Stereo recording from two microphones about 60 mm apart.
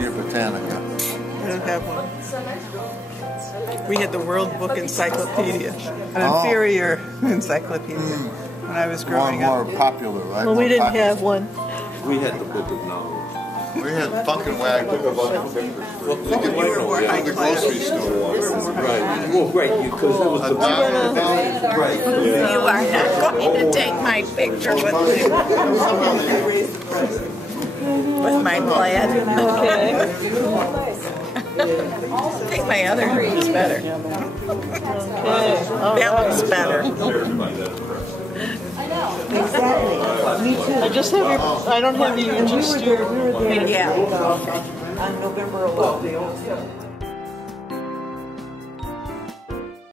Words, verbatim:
Britannica. I don't have one. We had the World Book Encyclopedia, an oh. inferior encyclopedia mm. when I was growing more, up. More popular, right? Well, we more didn't popular. have one. We had the Book of Knowledge. We had Funkin' Wagnalls. You were at the grocery store. Right. Well, right, because that was the right. You are not going to take my picture with me. With my plaid. Okay. I think my other is better. Okay. That looks better. Exactly. Me too. I just have your, I don't have you, you just your, yeah. On November eleventh.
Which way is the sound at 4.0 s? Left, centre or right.
Centre.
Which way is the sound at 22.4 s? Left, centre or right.
Centre.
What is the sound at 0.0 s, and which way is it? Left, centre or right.
Music, right.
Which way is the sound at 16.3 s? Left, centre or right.
Centre.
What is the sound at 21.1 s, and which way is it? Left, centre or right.
Speech, left.